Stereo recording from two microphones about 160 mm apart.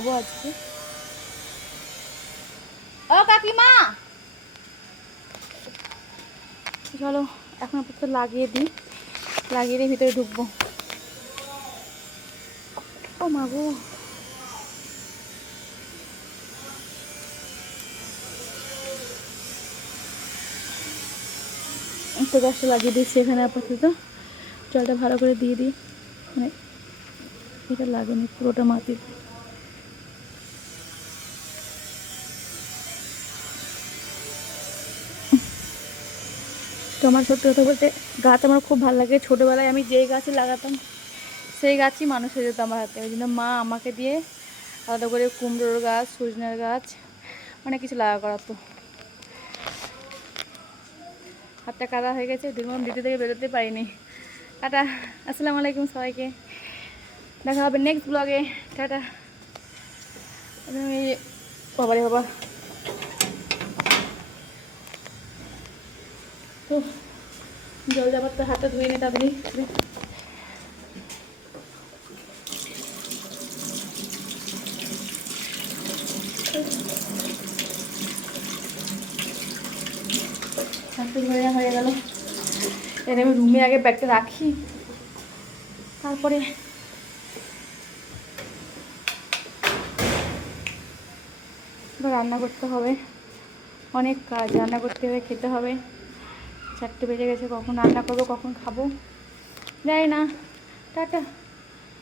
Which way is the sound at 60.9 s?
20° left (ahead or behind).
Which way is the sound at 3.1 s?
50° left (ahead or behind).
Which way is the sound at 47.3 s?
5° left (ahead or behind).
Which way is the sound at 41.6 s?
Centre (ahead or behind).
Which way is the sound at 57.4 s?
15° left (ahead or behind).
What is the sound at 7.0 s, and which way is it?
Speech, centre (ahead or behind).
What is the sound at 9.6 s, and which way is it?
Speech, 15° left (ahead or behind).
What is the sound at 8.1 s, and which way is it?
Speech, 20° left (ahead or behind).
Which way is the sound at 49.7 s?
20° left (ahead or behind).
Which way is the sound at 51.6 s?
15° left (ahead or behind).